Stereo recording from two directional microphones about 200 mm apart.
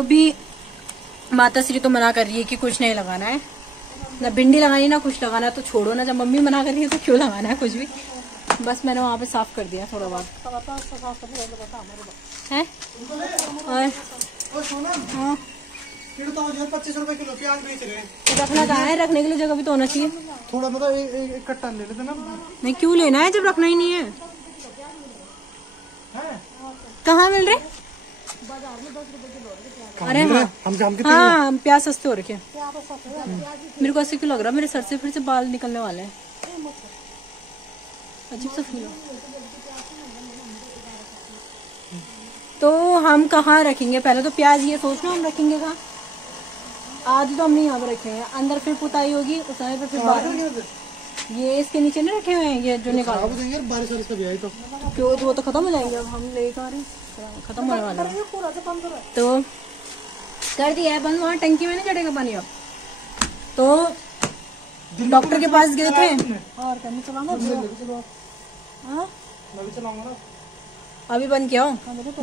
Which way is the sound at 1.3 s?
Centre (ahead or behind).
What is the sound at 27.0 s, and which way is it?
A woman's voice, 10° left (ahead or behind).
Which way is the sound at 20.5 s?
30° right (ahead or behind).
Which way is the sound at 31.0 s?
5° left (ahead or behind).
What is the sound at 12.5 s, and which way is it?
A woman's voice, 10° left (ahead or behind).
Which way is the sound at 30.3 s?
50° right (ahead or behind).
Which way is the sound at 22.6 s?
5° left (ahead or behind).